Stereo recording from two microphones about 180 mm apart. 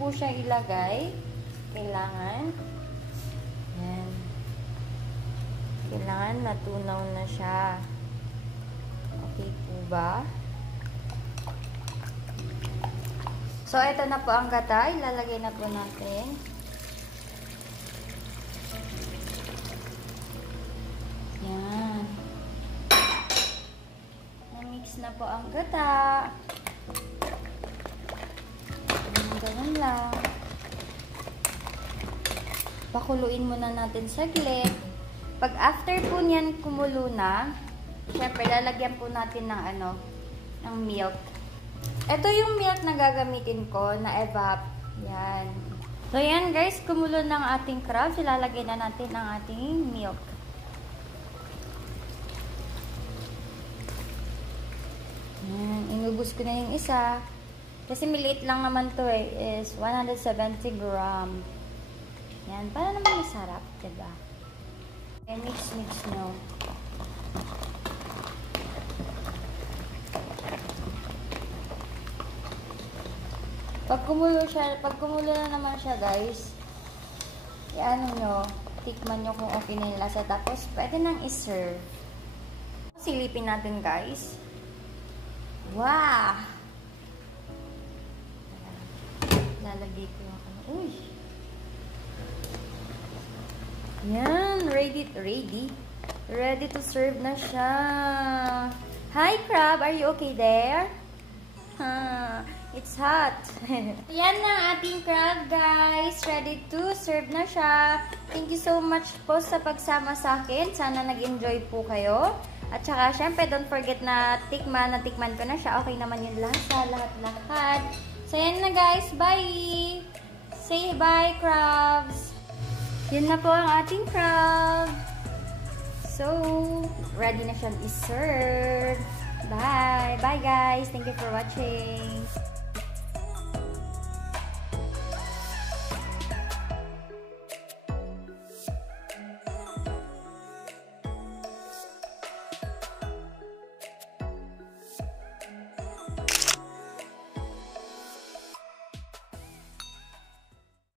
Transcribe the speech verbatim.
po siyang ilagay. Kailangan yan. Kailangan natunaw na siya. Okay po ba? So, ito na po ang gata. Ilalagay na po natin. Yan. Na-mix na po ang gata. Ganun lang. Pakuluin muna natin saglit. Pag after po niyan kumulo na, syempre lalagyan po natin ng ano, ng milk. Ito yung milk na gagamitin ko na evap. Yan. So yan guys, kumulo ng ating crabs. Ilalagay na natin ang ating milk. Yan. Inubos ko na yung isa. Kasi maliit lang naman to eh. Is one hundred seventy grams. Yan. Para naman masarap. Diba? And mix, mix nyo. Pag kumulo siya, pag kumulo na naman siya guys, i-ano nyo, tikman nyo kung okay na yung lasa. Tapos, pwede nang i-serve. Silipin natin guys. Wow! Lalagay ko yung ano. Uy! Yan! Ready, ready. Ready to serve na siya. Hi, crab! Are you okay there? Huh, it's hot. Yan na ating crab, guys. Ready to serve na siya. Thank you so much po sa pagsama sa akin. Sana nag-enjoy po kayo. At saka, syempre, don't forget na tikman. Natikman ko na siya. Okay naman yung lasa. Lahat-lahat. So, yan na, guys. Bye! Say bye, crabs! Yun na po ang ating crab. So, ready na siyang i-serve. Bye! Bye, guys! Thank you for watching!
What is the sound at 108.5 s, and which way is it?
A woman's voice, 15° right (ahead or behind).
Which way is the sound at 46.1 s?
Centre (ahead or behind).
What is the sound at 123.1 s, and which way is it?
A woman's voice, 10° right (ahead or behind).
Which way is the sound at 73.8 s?
20° right (ahead or behind).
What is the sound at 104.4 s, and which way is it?
Child singing, 25° right (ahead or behind).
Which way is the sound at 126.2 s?
10° right (ahead or behind).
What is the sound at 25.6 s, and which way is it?
A woman's voice, 15° right (ahead or behind).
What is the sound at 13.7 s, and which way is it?
A woman's voice, 15° left (ahead or behind).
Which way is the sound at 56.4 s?
15° right (ahead or behind).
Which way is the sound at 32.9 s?
30° right (ahead or behind).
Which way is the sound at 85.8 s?
20° right (ahead or behind).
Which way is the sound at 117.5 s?
20° right (ahead or behind).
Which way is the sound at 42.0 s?
20° left (ahead or behind).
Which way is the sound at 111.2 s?
Centre (ahead or behind).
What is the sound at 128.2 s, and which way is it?
A woman's voice, 15° right (ahead or behind).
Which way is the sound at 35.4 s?
10° right (ahead or behind).